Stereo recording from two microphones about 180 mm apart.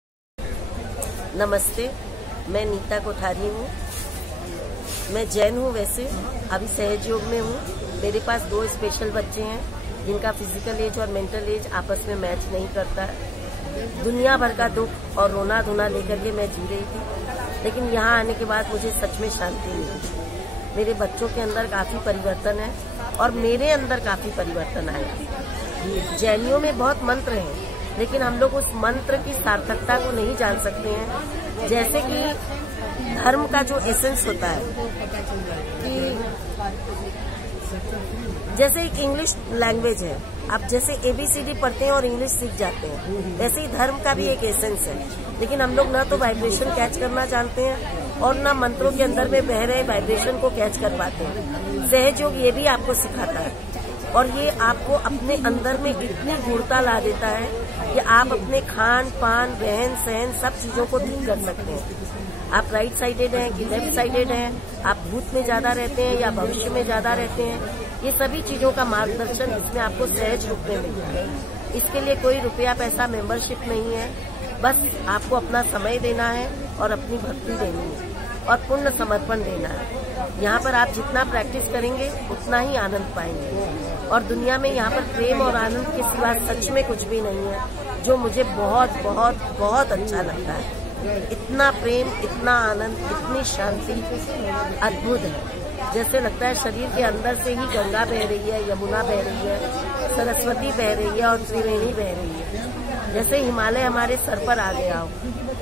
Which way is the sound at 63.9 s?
10° left (ahead or behind).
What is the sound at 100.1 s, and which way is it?
A woman's voice, 10° left (ahead or behind).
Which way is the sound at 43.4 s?
10° left (ahead or behind).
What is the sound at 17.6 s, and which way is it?
A woman's voice, 10° left (ahead or behind).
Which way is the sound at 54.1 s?
10° left (ahead or behind).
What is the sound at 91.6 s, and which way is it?
Speech, centre (ahead or behind).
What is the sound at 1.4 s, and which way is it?
Speech, centre (ahead or behind).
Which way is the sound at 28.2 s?
10° left (ahead or behind).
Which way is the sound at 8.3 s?
10° left (ahead or behind).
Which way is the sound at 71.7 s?
10° left (ahead or behind).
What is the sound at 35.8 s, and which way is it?
Speech, 15° left (ahead or behind).